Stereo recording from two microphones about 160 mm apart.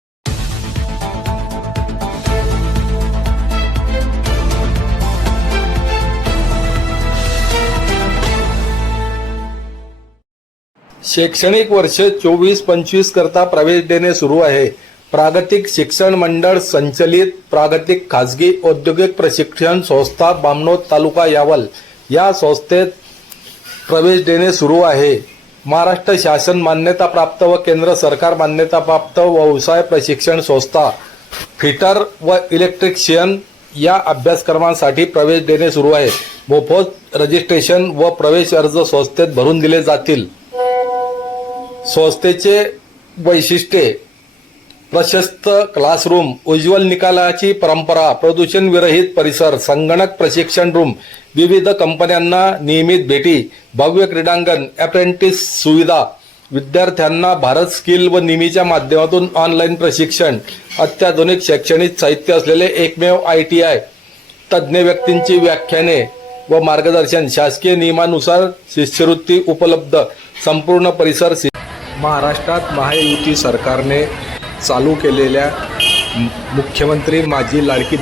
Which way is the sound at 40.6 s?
25° right (ahead or behind).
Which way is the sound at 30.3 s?
Centre (ahead or behind).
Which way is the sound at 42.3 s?
50° left (ahead or behind).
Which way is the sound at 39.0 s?
10° left (ahead or behind).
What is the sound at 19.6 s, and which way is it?
A man's voice, 15° left (ahead or behind).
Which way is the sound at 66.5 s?
10° left (ahead or behind).